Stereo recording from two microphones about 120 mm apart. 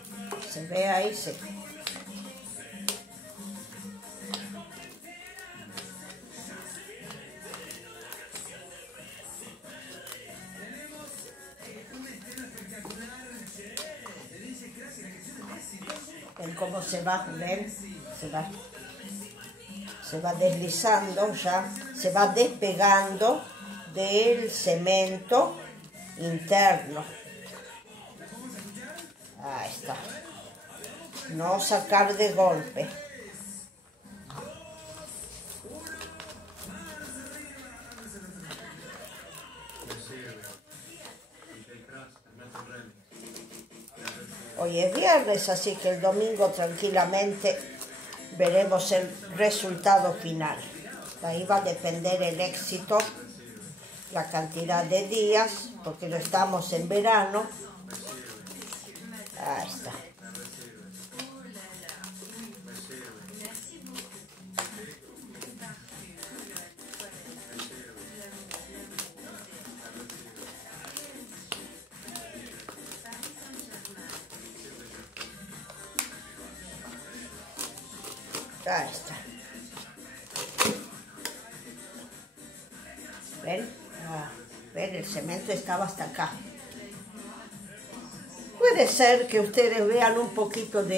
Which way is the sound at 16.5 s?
15° right (ahead or behind).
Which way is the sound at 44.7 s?
20° right (ahead or behind).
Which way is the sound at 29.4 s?
10° right (ahead or behind).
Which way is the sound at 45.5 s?
25° right (ahead or behind).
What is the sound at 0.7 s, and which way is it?
A woman's voice, 25° right (ahead or behind).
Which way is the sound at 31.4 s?
20° right (ahead or behind).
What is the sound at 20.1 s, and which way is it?
A woman's voice, 25° right (ahead or behind).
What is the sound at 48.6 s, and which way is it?
Speech, centre (ahead or behind).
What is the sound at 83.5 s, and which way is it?
Music, 15° right (ahead or behind).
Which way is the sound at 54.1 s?
20° right (ahead or behind).